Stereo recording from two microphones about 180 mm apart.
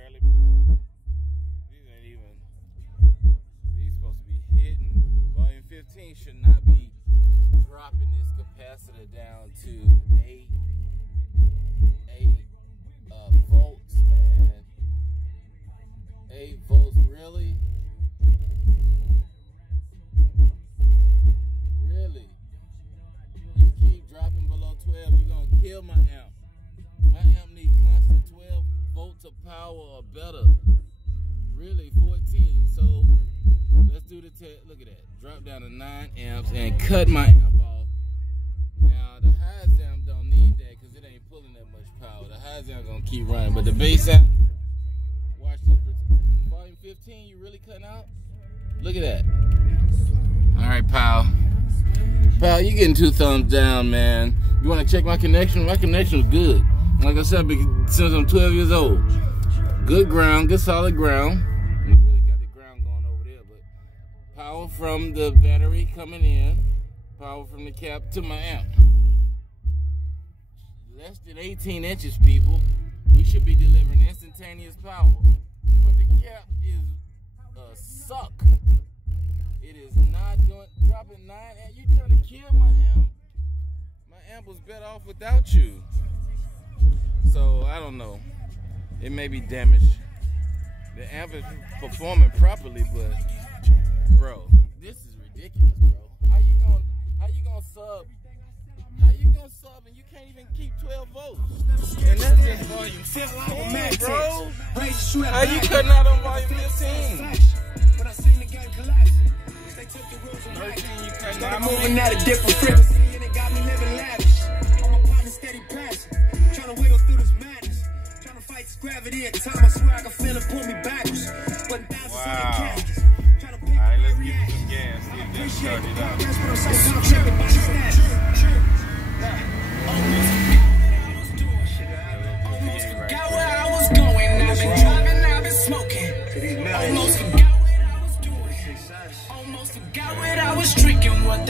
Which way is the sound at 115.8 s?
5° right (ahead or behind).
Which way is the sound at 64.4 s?
Centre (ahead or behind).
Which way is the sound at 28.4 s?
5° left (ahead or behind).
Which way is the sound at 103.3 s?
10° left (ahead or behind).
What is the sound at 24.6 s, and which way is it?
Music, 5° left (ahead or behind).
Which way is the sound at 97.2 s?
Centre (ahead or behind).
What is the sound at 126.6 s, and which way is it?
Music, centre (ahead or behind).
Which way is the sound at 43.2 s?
5° left (ahead or behind).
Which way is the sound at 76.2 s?
Centre (ahead or behind).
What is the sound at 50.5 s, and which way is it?
Speech, centre (ahead or behind).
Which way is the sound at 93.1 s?
30° left (ahead or behind).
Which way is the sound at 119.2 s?
Centre (ahead or behind).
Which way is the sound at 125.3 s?
Centre (ahead or behind).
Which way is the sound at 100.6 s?
Centre (ahead or behind).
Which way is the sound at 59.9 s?
Centre (ahead or behind).